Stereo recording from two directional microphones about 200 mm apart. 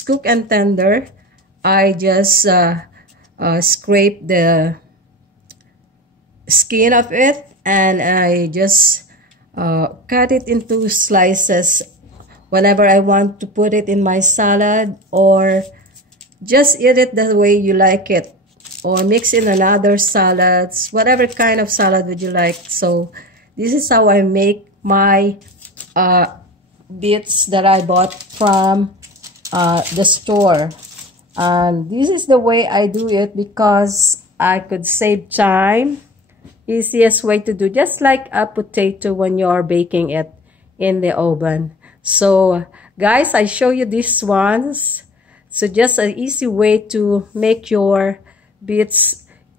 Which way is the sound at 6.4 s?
45° right (ahead or behind).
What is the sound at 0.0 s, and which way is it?
A woman's voice, 50° right (ahead or behind).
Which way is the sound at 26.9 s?
30° right (ahead or behind).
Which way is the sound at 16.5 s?
45° right (ahead or behind).